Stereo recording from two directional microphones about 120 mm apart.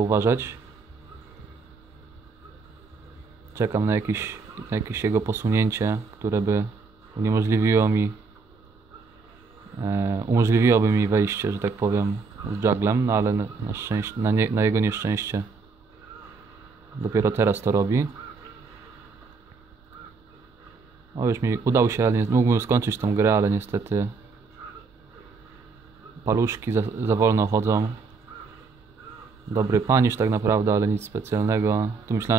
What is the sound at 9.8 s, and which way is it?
Speech, 20° right (ahead or behind).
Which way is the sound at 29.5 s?
25° right (ahead or behind).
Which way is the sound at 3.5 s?
20° right (ahead or behind).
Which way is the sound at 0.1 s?
20° right (ahead or behind).